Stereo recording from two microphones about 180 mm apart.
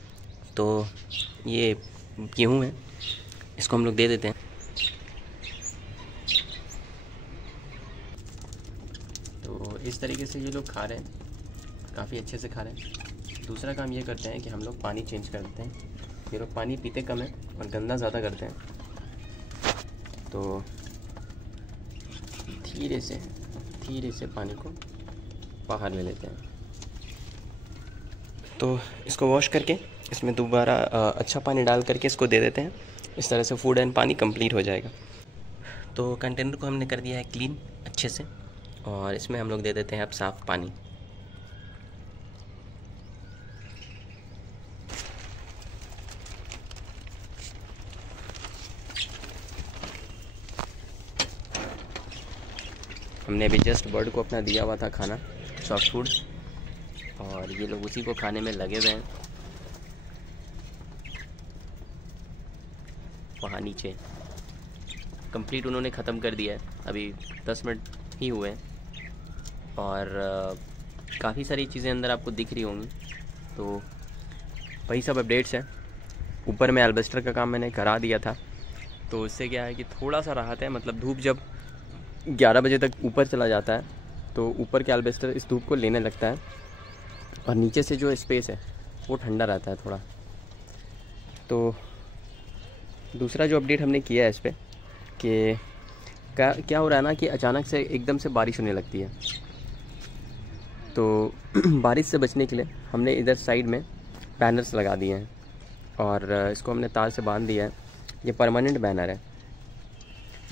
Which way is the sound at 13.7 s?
5° left (ahead or behind).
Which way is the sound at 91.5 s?
10° left (ahead or behind).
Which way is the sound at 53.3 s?
10° left (ahead or behind).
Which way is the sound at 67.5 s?
Centre (ahead or behind).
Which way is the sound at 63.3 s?
5° left (ahead or behind).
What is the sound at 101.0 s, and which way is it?
Speech, 10° left (ahead or behind).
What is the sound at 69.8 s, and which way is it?
Speech, 5° left (ahead or behind).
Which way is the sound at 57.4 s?
10° left (ahead or behind).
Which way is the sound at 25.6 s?
5° right (ahead or behind).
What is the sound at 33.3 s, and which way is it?
Speech, 20° left (ahead or behind).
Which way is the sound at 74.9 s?
10° left (ahead or behind).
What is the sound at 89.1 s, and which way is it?
Speech, 15° left (ahead or behind).